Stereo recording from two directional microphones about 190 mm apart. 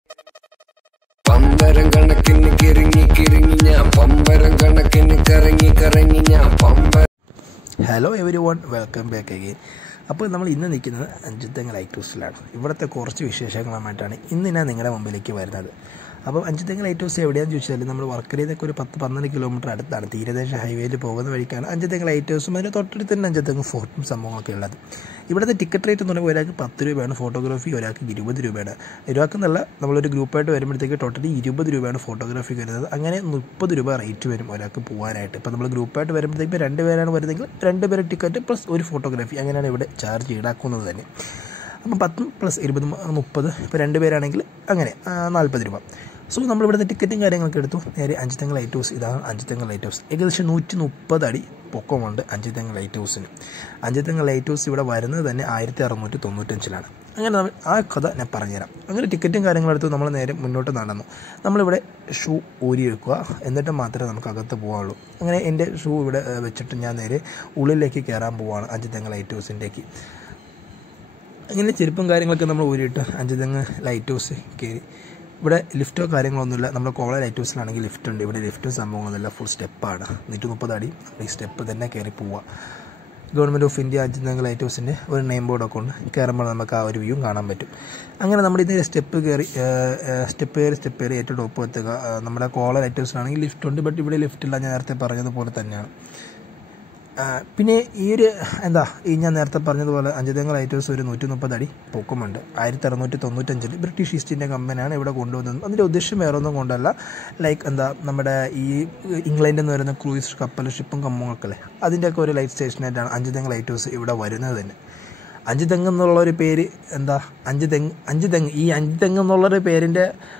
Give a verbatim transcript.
പമ്പരം കണക്കിന് കിറങ്ങി കിറങ്ങി ഞാൻ പമ്പരം കണക്കിന് കറങ്ങി കറങ്ങി ഞാൻ പമ്പരം. Hello every one, welcome back again. അപ്പോൾ നമ്മൾ ഇന്ന് നിൽക്കുന്നത് അഞ്ചുതെങ്ങ് ലൈറ്റ് ഹൗസിലാണ്. ഇവിടുത്തെ കുറച്ച് വിശേഷങ്ങളുമായിട്ടാണ് ഇന്ന് ഞാൻ നിങ്ങളുടെ മുമ്പിലേക്ക് വരുന്നത്. അപ്പോൾ അഞ്ചുതെങ്ങ് ലൈറ്റ് ഹൗസ് എവിടെയാണെന്ന് ചോദിച്ചാൽ നമ്മൾ വർക്കലയിൽ നിന്നൊക്കെ ഒരു പത്ത് പന്ത്രണ്ട് കിലോമീറ്റർ അടുത്താണ്. തീരദേശ ഹൈവേയിൽ പോകുന്ന വഴിക്കാണ് അഞ്ചുതെങ്ങ് ലൈറ്റ് ഹൗസും അതിന് തൊട്ടടുത്ത് തന്നെ അഞ്ചുതെങ്ങ് ഫോർട്ടും സംഭവങ്ങളൊക്കെ ഉള്ളത്. ഇവിടുത്തെ ടിക്കറ്റ് റേറ്റ് എന്ന് പറയുമ്പോൾ ഒരാൾക്ക് പത്ത് രൂപയാണ് ഫോട്ടോഗ്രാഫി, ഒരാൾക്ക് ഇരുപത് രൂപയാണ്. ഒരാൾക്ക് നല്ല നമ്മളൊരു ഗ്രൂപ്പായിട്ട് വരുമ്പോഴത്തേക്ക് ടോട്ടലി ഇരുപത് രൂപയാണ് ഫോട്ടോഗ്രാഫി വരുന്നത്. അങ്ങനെ മുപ്പത് രൂപ റേറ്റ് വരും ഒരാൾക്ക് പോകാനായിട്ട്. ഇപ്പോൾ നമ്മൾ ഗ്രൂപ്പായിട്ട് വരുമ്പോഴത്തേക്ക് രണ്ട് പേരാണ് വരുന്നതെങ്കിൽ രണ്ട് പേരുടെ ടിക്കറ്റ് പ്ലസ് ഒരു ഫോട്ടോഗ്രാഫി, അങ്ങനെയാണ് ഇവിടെ ചാർജ് ഈടാക്കുന്നത് തന്നെ. അപ്പം പത്ത് പ്ലസ് ഇരുപത് മുപ്പത്, ഇപ്പോൾ രണ്ട് പേരാണെങ്കിൽ അങ്ങനെ നാൽപ്പത് രൂപ. സോ നമ്മളിവിടുത്തെ ടിക്കറ്റും കാര്യങ്ങളൊക്കെ എടുത്തു. നേരെ അഞ്ചുതെങ്ങ് ലൈറ്റ് ഹൗസ്. ഇതാണ് അഞ്ചുതെങ്ങ് ലൈറ്റ് ഹൗസ്. ഏകദേശം നൂറ്റി മുപ്പത് അടി പൊക്കമുണ്ട് Anchuthengu light ഹൗസിന്. Anchuthengu light house ഇവിടെ വരുന്നത് തന്നെ ആയിരത്തി അറുന്നൂറ്റി തൊണ്ണൂറ്റഞ്ചിലാണ്. അങ്ങനെ നമ്മൾ ആ കഥ ഞാൻ പറഞ്ഞുതരാം. അങ്ങനെ ടിക്കറ്റും കാര്യങ്ങളെടുത്ത് നമ്മൾ നേരെ മുന്നോട്ട് നടന്നു. നമ്മളിവിടെ ഷൂ ഊരി വെക്കുക, എന്നിട്ട് മാത്രമേ നമുക്ക് അകത്ത് പോകാനുള്ളൂ. അങ്ങനെ എൻ്റെ ഷൂ ഇവിടെ വെച്ചിട്ട് ഞാൻ നേരെ ഉള്ളിലേക്ക് കയറാൻ പോവുകയാണ് അഞ്ചുതെങ്ങ് ലൈറ്റ് ഹൗസിൻ്റേക്ക്. അങ്ങനെ ചെരുപ്പും കാര്യങ്ങളൊക്കെ നമ്മൾ ഊരിയിട്ട് അഞ്ചുതെങ്ങ് ലൈറ്റ് ഹൗസ് കയറി. ഇവിടെ ലിഫ്റ്റോ കാര്യങ്ങളൊന്നുമില്ല. നമ്മുടെ കോള ലൈറ്റ് ഹൗസിലാണെങ്കിൽ ലിഫ്റ്റ് ഉണ്ട്. ഇവിടെ ലിഫ്റ്റും സംഭവങ്ങളൊന്നുമില്ല, ഫുൾ സ്റ്റെപ്പാണ്. നൂറ്റി മുപ്പത് അടി ഈ സ്റ്റെപ്പ് തന്നെ കയറി പോവുക. Government of India Anchuthengu light ഹൗസിൻ്റെ ഒരു നെയിം ബോർഡൊക്കെ ഉണ്ട്. കയറുമ്പോൾ നമുക്ക് ആ ഒരു വ്യൂ കാണാൻ പറ്റും. അങ്ങനെ നമ്മുടെ ഇതിൻ്റെ സ്റ്റെപ്പ് കയറി സ്റ്റെപ്പ് കയറി സ്റ്റെപ്പ് കയറി ഏറ്റവും ടോപ്പ് എത്തുക. നമ്മുടെ കോള ലൈറ്റ് ഹൗസിലാണെങ്കിൽ ലിഫ്റ്റ് ഉണ്ട്, ബട്ട് ഇവിടെ ലിഫ്റ്റില്ല. ഞാൻ നേരത്തെ പറഞ്ഞതുപോലെ തന്നെയാണ്. പിന്നെ ഈ ഒരു എന്താ ഈ ഞാൻ നേരത്തെ പറഞ്ഞതുപോലെ അഞ്ചുതെങ്ങ് ലൈറ്റ് ഹൗസ് ഒരു നൂറ്റി മുപ്പത് അടി പൊക്കമുണ്ട്. ആയിരത്തി അറുന്നൂറ്റി തൊണ്ണൂറ്റഞ്ചിൽ ബ്രിട്ടീഷ് ഈസ്റ്റ് ഇന്ത്യ കമ്പനിയാണ് ഇവിടെ കൊണ്ടുവന്നത്. അതിൻ്റെ ഉദ്ദേശം വേറെ ഒന്നും കൊണ്ടല്ല, ലൈക്ക് എന്താ നമ്മുടെ ഈ ഇംഗ്ലണ്ടിൽ നിന്ന് വരുന്ന ക്രൂയിസ് കപ്പൽ ഷിപ്പും കമ്പങ്ങളൊക്കെ അതിൻ്റെയൊക്കെ ഒരു ലൈറ്റ് സ്റ്റേഷനായിട്ടാണ് അഞ്ചുതെങ്ങ് ലൈറ്റ് ഹൗസ് ഇവിടെ വരുന്നത് തന്നെ. അഞ്ചുതെങ്ങ് എന്നുള്ളൊരു പേര് എന്താ അഞ്ചുതെങ്ങ് അഞ്ചുതെങ്ങ് ഈ അഞ്ചുതെങ്ങ് എന്നുള്ളൊരു പേരിൻ്റെ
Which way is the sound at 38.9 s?
15° left (ahead or behind).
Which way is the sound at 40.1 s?
25° left (ahead or behind).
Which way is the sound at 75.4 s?
10° left (ahead or behind).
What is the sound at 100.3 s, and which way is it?
Speech, 20° left (ahead or behind).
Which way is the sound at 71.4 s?
15° left (ahead or behind).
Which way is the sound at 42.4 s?
15° left (ahead or behind).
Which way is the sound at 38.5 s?
Centre (ahead or behind).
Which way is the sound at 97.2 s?
25° left (ahead or behind).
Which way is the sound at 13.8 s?
25° left (ahead or behind).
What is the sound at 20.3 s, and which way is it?
A man's voice, 15° left (ahead or behind).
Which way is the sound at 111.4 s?
15° left (ahead or behind).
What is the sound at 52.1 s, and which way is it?
Speech, 25° left (ahead or behind).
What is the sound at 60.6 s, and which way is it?
Speech, 20° left (ahead or behind).